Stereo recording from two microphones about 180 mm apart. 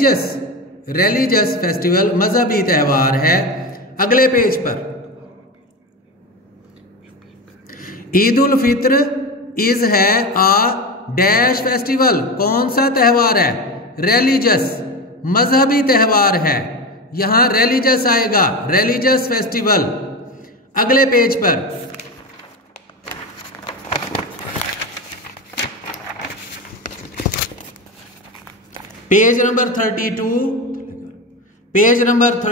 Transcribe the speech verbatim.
Religious festival मजहबी त्यौहार है। अगले पेज पर ईद उल फित्र इज है आ डैश फेस्टिवल। कौन सा त्यौहार है? रिलीजियस मजहबी त्यौहार है। यहां रिलीजियस आएगा, रिलीजियस फेस्टिवल। अगले पेज पर page number thirty two, page number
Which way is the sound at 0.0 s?
55° left (ahead or behind).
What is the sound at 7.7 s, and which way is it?
A man's voice, 50° left (ahead or behind).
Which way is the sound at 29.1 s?
45° left (ahead or behind).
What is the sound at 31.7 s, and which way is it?
Speech, 50° left (ahead or behind).